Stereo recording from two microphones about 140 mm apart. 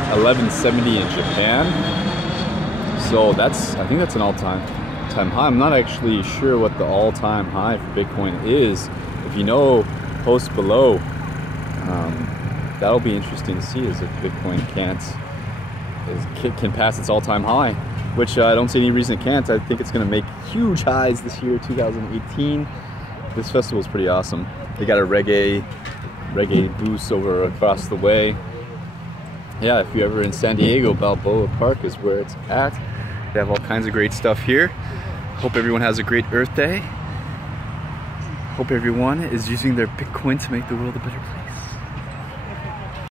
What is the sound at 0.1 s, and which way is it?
Speech, 45° left (ahead or behind).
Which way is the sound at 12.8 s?
45° left (ahead or behind).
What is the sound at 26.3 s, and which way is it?
Speech, 45° left (ahead or behind).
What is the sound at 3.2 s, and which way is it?
Speech, 45° left (ahead or behind).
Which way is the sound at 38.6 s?
15° left (ahead or behind).